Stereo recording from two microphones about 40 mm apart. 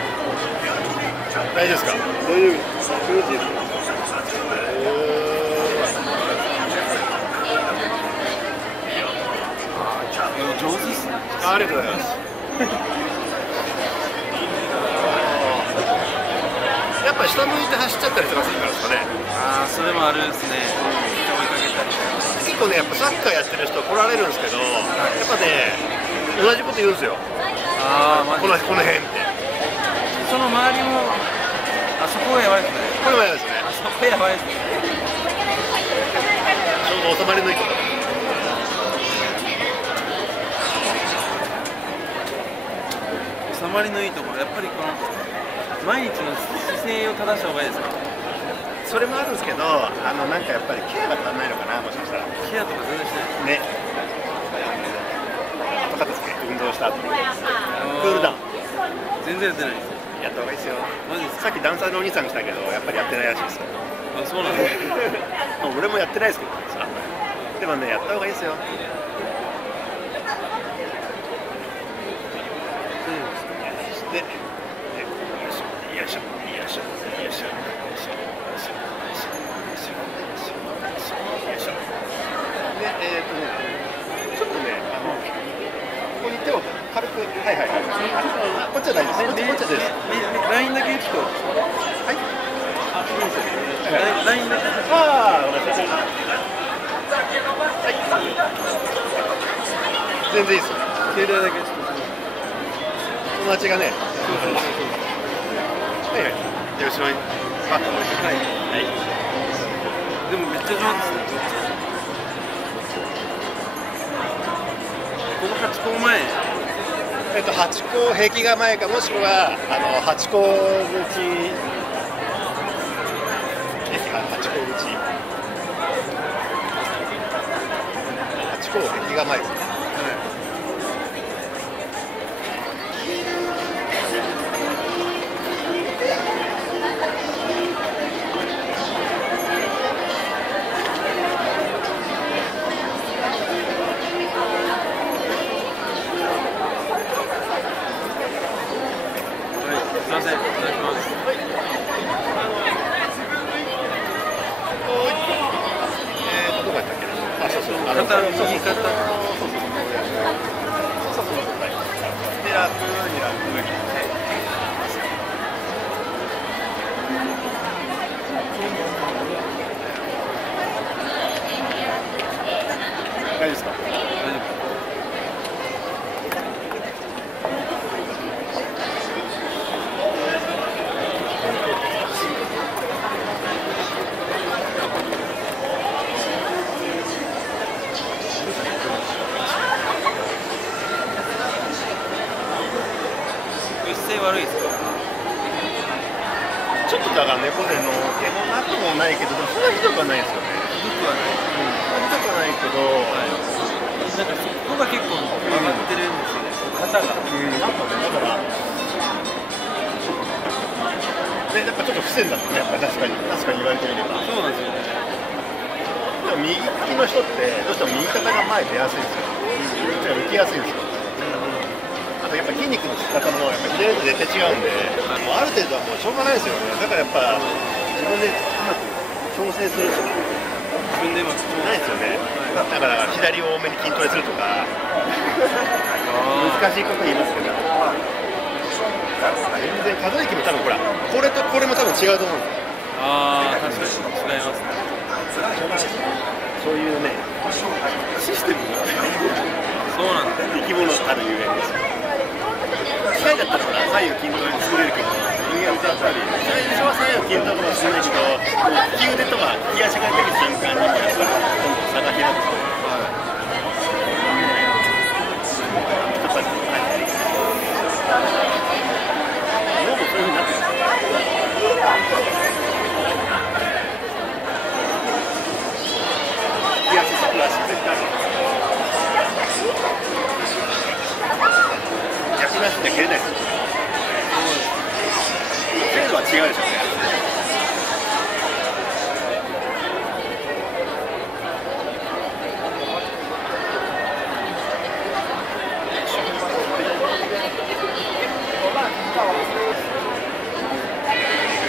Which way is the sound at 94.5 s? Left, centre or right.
Right.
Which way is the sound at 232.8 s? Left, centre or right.
Centre.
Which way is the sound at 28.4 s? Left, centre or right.
Centre.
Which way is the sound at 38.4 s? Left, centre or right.
Left.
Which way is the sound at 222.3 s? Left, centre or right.
Right.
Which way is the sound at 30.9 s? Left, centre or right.
Left.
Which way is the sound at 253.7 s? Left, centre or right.
Centre.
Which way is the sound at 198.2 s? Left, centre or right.
Right.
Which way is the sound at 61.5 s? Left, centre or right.
Centre.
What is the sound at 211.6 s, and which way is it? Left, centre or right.
Speech, right.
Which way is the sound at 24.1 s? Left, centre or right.
Right.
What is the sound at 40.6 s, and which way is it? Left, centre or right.
Chatter, left.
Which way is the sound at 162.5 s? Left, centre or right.
Centre.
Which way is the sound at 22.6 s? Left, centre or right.
Right.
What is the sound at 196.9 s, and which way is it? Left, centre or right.
Music, centre.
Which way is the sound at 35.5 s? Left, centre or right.
Left.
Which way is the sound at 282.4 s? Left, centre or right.
Left.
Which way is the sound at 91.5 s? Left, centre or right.
Right.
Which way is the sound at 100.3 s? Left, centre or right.
Right.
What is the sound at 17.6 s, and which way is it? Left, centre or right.
Speech, centre.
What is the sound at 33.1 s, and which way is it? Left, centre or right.
Speech, centre.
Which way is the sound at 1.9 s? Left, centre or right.
Right.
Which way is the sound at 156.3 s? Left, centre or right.
Centre.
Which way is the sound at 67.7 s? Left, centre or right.
Centre.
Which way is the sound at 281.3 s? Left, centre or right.
Left.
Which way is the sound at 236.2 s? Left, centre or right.
Centre.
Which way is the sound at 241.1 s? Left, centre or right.
Left.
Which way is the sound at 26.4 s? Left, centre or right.
Centre.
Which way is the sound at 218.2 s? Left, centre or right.
Right.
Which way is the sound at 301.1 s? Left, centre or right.
Left.